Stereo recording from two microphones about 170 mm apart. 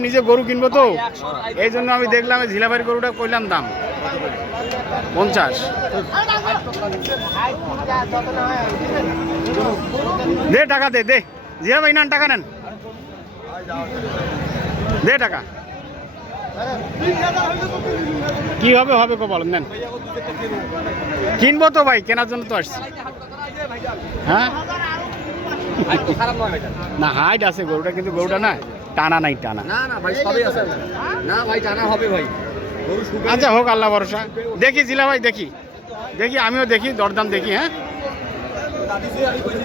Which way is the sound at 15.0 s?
15° right (ahead or behind).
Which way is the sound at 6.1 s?
25° right (ahead or behind).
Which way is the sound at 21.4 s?
25° right (ahead or behind).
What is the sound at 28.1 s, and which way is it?
A man's voice, 5° right (ahead or behind).